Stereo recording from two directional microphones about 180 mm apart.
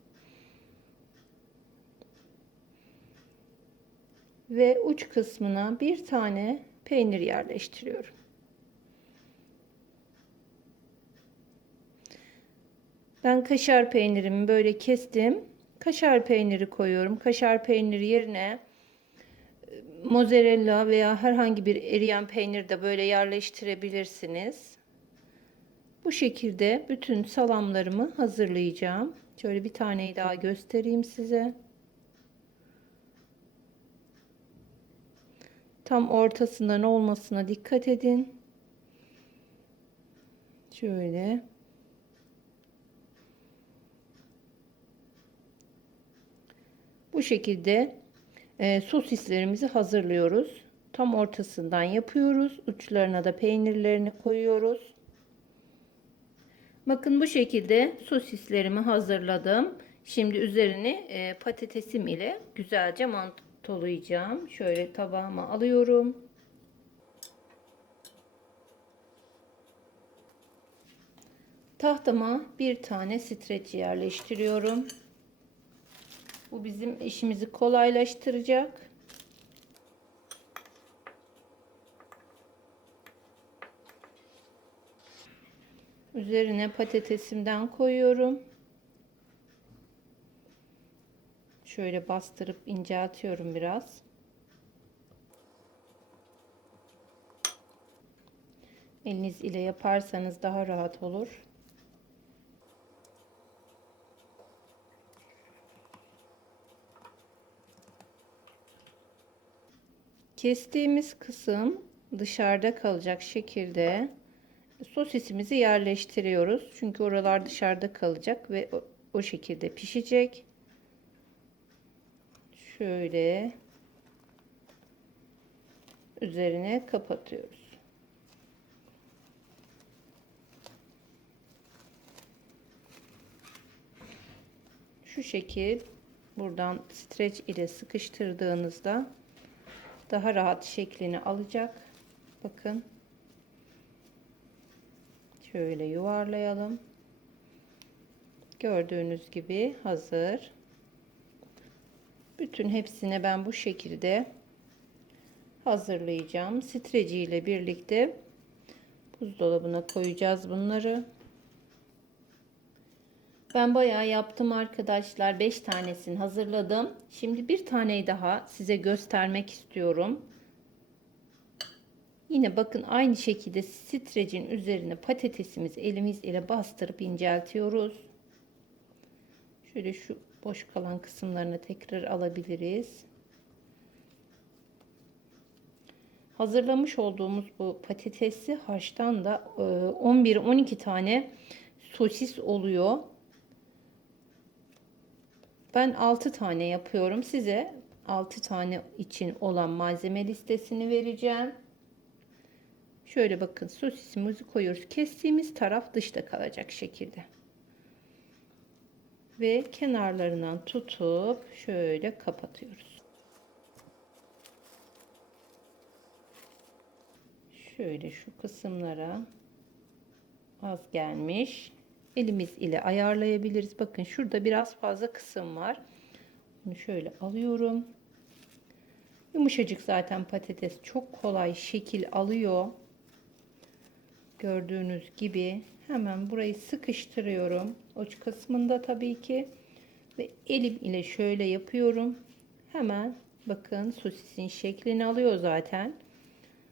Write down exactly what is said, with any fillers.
Ve uç kısmına bir tane peynir yerleştiriyorum. Ben kaşar peynirimi böyle kestim. Kaşar peyniri koyuyorum. Kaşar peyniri yerine mozzarella veya herhangi bir eriyen peynir de böyle yerleştirebilirsiniz. Bu şekilde bütün salamlarımı hazırlayacağım. Şöyle bir taneyi daha göstereyim size. Tam ortasından olmasına dikkat edin. Şöyle. Bu şekilde e, sosislerimizi hazırlıyoruz. Tam ortasından yapıyoruz. Uçlarına da peynirlerini koyuyoruz. Bakın bu şekilde sosislerimi hazırladım. Şimdi üzerini e, patatesim ile güzelce mantolayacağım. Şöyle tabağıma alıyorum. Tahtama bir tane streç yerleştiriyorum. Bu bizim işimizi kolaylaştıracak. Üzerine patatesimden koyuyorum. Şöyle bastırıp inceltiyorum biraz. Eliniz ile yaparsanız daha rahat olur. Kestiğimiz kısım dışarıda kalacak şekilde sosisimizi yerleştiriyoruz. Çünkü oralar dışarıda kalacak ve o, o şekilde pişecek. Şöyle üzerine kapatıyoruz. Şu şekil buradan streç ile sıkıştırdığınızda daha rahat şeklini alacak. Bakın. Şöyle yuvarlayalım. Gördüğünüz gibi hazır. Bütün hepsine ben bu şekilde hazırlayacağım. Streci ile birlikte buzdolabına koyacağız bunları. Ben bayağı yaptım arkadaşlar. beş tanesini hazırladım. Şimdi bir taneyi daha size göstermek istiyorum. Yine bakın aynı şekilde strecin üzerine patatesimizi elimiz ile bastırıp inceltiyoruz. Şöyle şu boş kalan kısımlarını tekrar alabiliriz. Hazırlamış olduğumuz bu patatesli haştan da on bir on iki tane sosis oluyor. Ben altı tane yapıyorum. Size altı tane için olan malzeme listesini vereceğim. Şöyle bakın sosisimizi koyuyoruz. Kestiğimiz taraf dışta kalacak şekilde. Ve kenarlarından tutup şöyle kapatıyoruz. Şöyle şu kısımlara az gelmiş. Elimiz ile ayarlayabiliriz. Bakın şurada biraz fazla kısım var. Bunu şöyle alıyorum. Yumuşacık zaten patates. Çok kolay şekil alıyor. Gördüğünüz gibi hemen burayı sıkıştırıyorum. Uç kısmında tabii ki. Ve elim ile şöyle yapıyorum. Hemen bakın sosisin şeklini alıyor zaten.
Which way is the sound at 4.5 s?
45° right (ahead or behind).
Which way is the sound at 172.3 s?
45° right (ahead or behind).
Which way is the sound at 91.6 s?
45° right (ahead or behind).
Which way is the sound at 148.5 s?
45° right (ahead or behind).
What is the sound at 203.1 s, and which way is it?
Speech, 45° right (ahead or behind).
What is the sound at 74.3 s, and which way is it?
Cutlery, 40° right (ahead or behind).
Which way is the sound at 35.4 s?
50° right (ahead or behind).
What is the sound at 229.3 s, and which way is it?
Speech, 45° right (ahead or behind).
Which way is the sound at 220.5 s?
45° right (ahead or behind).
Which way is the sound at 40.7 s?
45° right (ahead or behind).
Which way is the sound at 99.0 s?
45° right (ahead or behind).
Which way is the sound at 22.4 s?
45° right (ahead or behind).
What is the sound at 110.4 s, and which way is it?
A woman's voice, 45° right (ahead or behind).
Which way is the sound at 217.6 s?
45° right (ahead or behind).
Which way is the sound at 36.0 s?
45° right (ahead or behind).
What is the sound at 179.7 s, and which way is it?
Speech, 45° right (ahead or behind).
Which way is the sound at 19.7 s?
35° right (ahead or behind).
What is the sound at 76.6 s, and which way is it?
A woman's voice, 40° right (ahead or behind).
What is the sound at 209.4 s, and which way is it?
Speech, 50° right (ahead or behind).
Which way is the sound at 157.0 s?
45° right (ahead or behind).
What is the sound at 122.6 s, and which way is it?
Speech, 45° right (ahead or behind).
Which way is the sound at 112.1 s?
45° right (ahead or behind).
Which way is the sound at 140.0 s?
50° right (ahead or behind).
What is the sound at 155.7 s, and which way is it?
Speech, 45° right (ahead or behind).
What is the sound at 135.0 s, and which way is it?
Speech, 45° right (ahead or behind).